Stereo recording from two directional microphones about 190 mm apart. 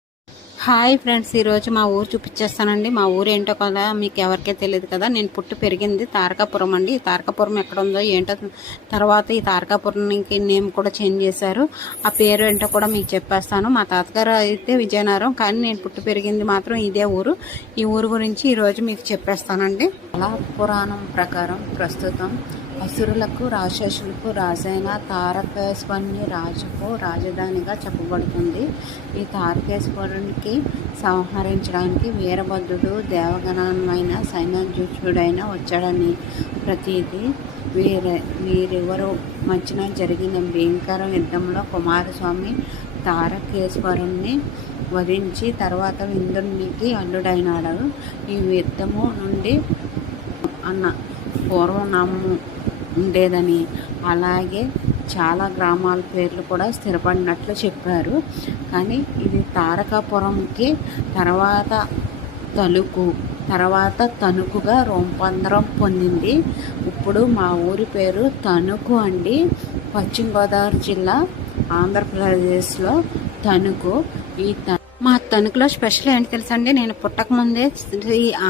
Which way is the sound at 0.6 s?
20° left (ahead or behind).